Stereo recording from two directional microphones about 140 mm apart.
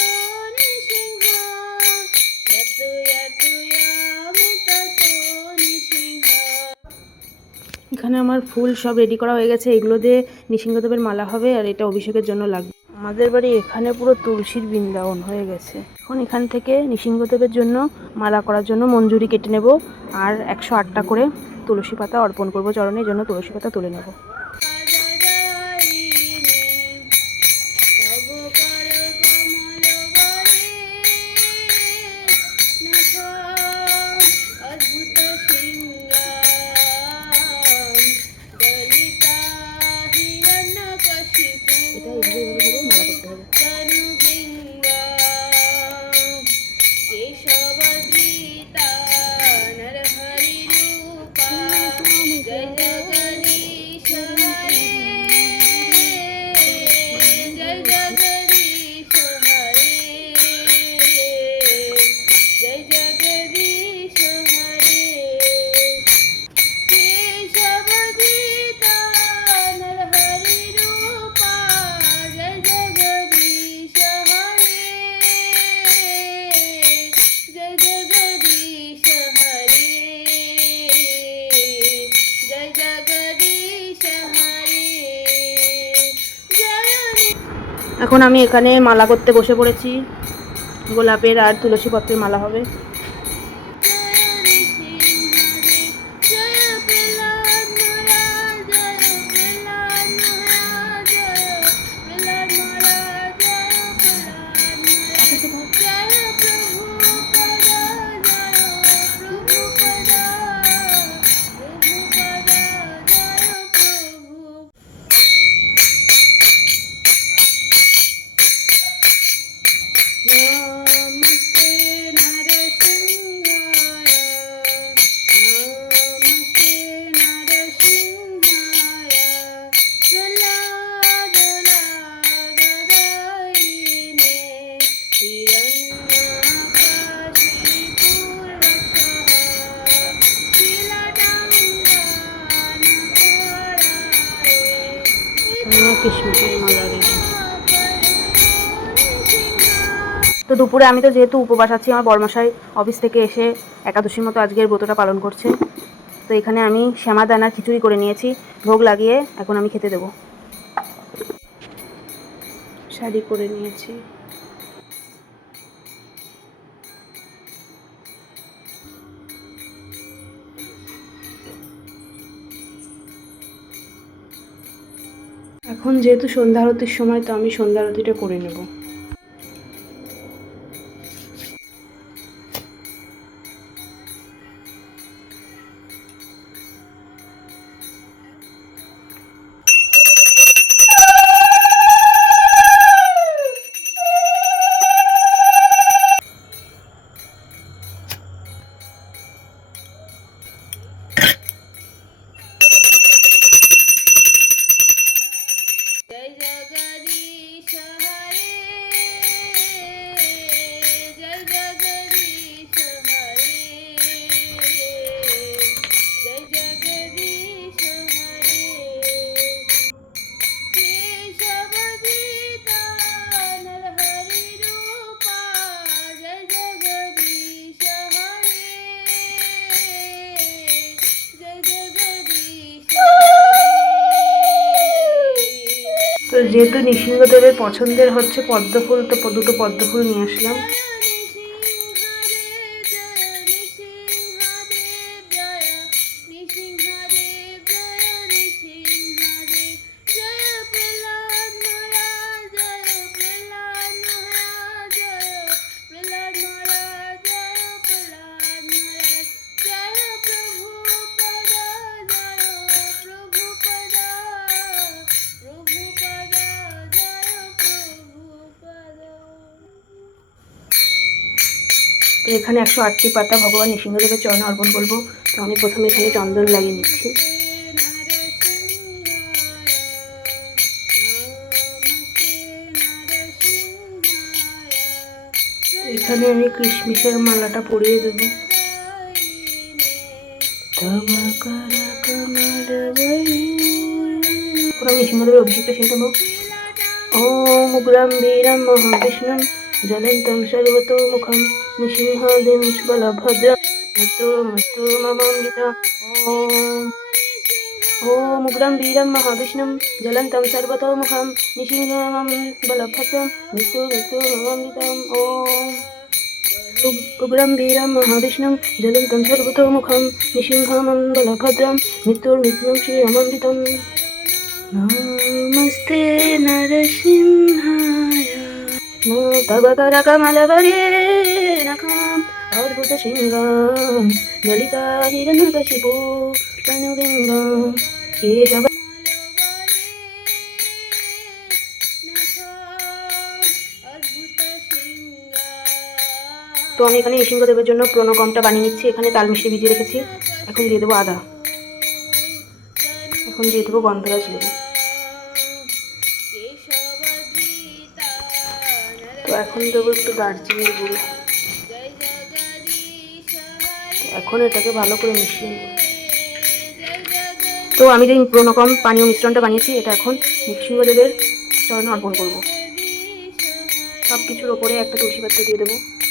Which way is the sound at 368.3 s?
15° left (ahead or behind).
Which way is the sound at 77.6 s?
15° left (ahead or behind).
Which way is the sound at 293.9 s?
15° left (ahead or behind).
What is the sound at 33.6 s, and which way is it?
Music, 15° left (ahead or behind).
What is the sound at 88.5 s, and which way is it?
Speech, 25° left (ahead or behind).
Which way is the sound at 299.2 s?
15° left (ahead or behind).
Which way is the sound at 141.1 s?
15° left (ahead or behind).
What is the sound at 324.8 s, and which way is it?
Music, 15° left (ahead or behind).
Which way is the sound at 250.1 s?
15° left (ahead or behind).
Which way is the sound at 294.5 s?
15° left (ahead or behind).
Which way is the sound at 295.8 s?
15° left (ahead or behind).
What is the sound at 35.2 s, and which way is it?
Music, 20° left (ahead or behind).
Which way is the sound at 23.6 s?
20° left (ahead or behind).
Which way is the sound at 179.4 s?
15° left (ahead or behind).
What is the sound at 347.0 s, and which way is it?
Speech, 45° left (ahead or behind).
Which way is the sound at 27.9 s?
15° left (ahead or behind).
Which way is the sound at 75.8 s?
15° left (ahead or behind).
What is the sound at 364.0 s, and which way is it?
Speech, 15° left (ahead or behind).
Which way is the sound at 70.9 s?
15° left (ahead or behind).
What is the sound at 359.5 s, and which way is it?
Speech, 15° left (ahead or behind).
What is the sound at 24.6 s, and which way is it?
Music, 15° left (ahead or behind).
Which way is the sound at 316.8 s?
20° left (ahead or behind).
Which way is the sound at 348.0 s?
15° left (ahead or behind).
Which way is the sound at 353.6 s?
30° left (ahead or behind).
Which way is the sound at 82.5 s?
15° left (ahead or behind).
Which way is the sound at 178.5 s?
15° left (ahead or behind).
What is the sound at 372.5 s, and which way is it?
Music, 15° left (ahead or behind).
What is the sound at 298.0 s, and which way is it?
Speech, 15° left (ahead or behind).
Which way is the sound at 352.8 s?
15° left (ahead or behind).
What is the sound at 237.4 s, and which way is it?
Speech, centre (ahead or behind).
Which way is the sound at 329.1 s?
15° left (ahead or behind).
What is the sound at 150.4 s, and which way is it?
Speech, 15° left (ahead or behind).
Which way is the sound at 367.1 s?
15° left (ahead or behind).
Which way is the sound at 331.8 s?
15° left (ahead or behind).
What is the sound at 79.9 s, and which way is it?
Music, 15° left (ahead or behind).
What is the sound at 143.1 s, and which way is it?
Music, 15° left (ahead or behind).